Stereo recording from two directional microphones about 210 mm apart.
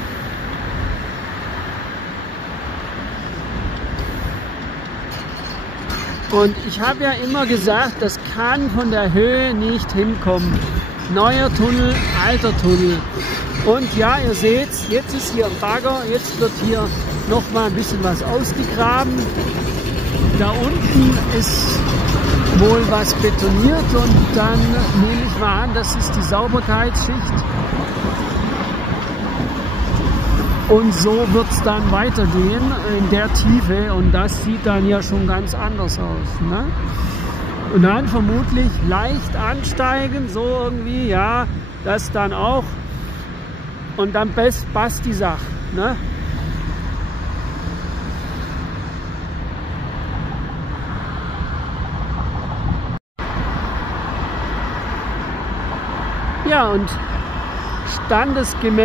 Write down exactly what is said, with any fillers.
Und ich habe ja immer gesagt, das kann von der Höhe nicht hinkommen. Neuer Tunnel, alter Tunnel. Und ja, ihr seht, jetzt ist hier ein Bagger, jetzt wird hier noch mal ein bisschen was ausgegraben. Da unten ist wohl was betoniert und dann nehme ich mal an, das ist die Sauberkeitsschicht. Und so wird es dann weitergehen in der Tiefe und das sieht dann ja schon ganz anders aus. Ne? Und dann vermutlich leicht ansteigen, so irgendwie, ja, das dann auch. Und dann passt die Sache. Ne? Ja, und standesgemäß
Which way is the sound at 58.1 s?
10° right (ahead or behind).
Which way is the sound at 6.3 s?
15° right (ahead or behind).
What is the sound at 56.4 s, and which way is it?
Speech, 10° right (ahead or behind).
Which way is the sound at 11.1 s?
20° right (ahead or behind).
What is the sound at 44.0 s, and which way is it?
Speech, 15° right (ahead or behind).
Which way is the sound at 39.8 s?
10° right (ahead or behind).